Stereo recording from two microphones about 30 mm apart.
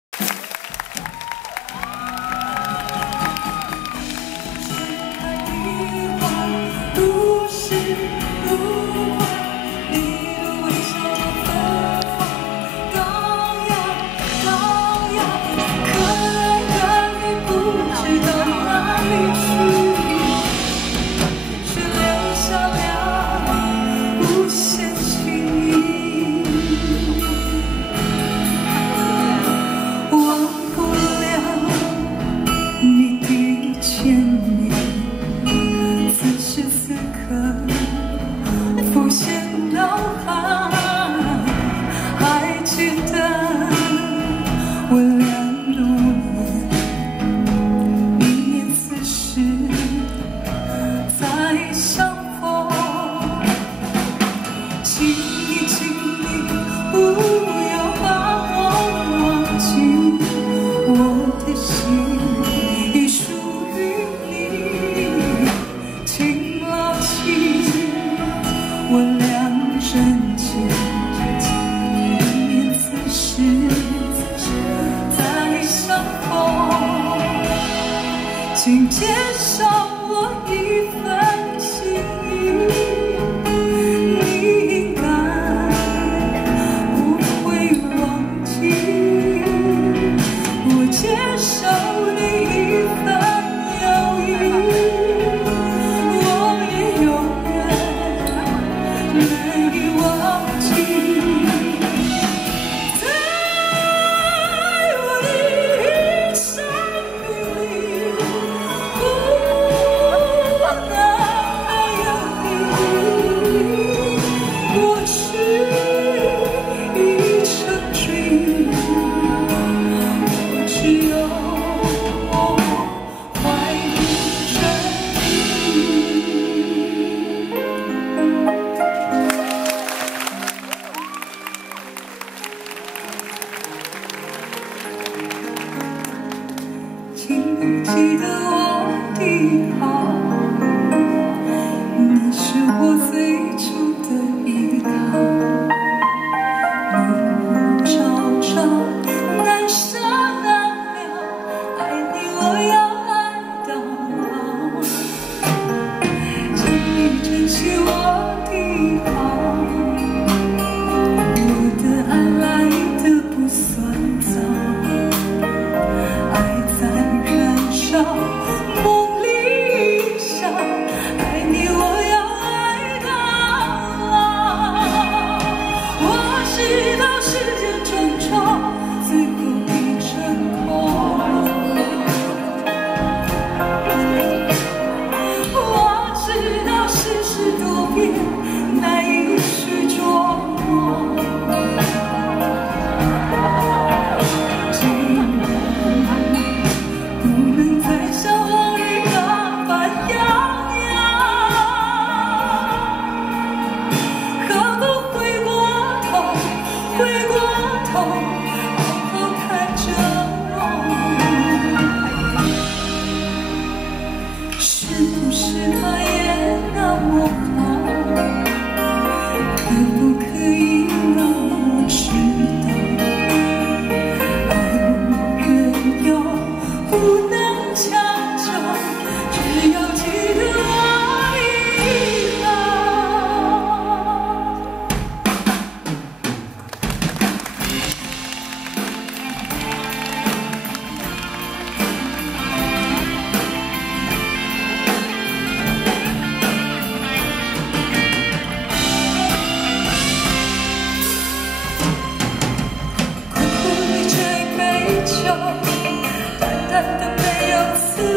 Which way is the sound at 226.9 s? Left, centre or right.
Right.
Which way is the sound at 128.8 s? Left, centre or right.
Right.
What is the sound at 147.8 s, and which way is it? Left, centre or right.
Music, right.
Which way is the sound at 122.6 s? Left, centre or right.
Centre.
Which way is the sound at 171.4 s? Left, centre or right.
Right.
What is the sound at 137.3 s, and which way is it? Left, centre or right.
Music, right.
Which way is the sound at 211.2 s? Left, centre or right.
Right.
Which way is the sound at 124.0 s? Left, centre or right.
Centre.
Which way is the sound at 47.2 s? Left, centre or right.
Right.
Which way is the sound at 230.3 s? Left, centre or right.
Right.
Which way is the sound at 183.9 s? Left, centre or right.
Centre.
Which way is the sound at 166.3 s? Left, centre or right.
Right.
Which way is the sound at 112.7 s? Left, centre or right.
Right.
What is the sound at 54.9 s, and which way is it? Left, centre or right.
Music, right.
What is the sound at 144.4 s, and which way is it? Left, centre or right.
Music, right.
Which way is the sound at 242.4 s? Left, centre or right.
Right.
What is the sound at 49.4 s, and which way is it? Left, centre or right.
Music, right.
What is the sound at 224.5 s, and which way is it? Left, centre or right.
Music, right.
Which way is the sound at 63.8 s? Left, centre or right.
Right.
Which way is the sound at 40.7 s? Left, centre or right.
Right.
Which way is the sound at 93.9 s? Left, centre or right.
Right.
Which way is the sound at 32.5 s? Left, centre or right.
Right.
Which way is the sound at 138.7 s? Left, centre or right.
Right.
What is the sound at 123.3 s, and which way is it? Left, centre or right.
Music, right.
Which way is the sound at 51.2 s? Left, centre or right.
Right.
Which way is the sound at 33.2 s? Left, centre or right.
Right.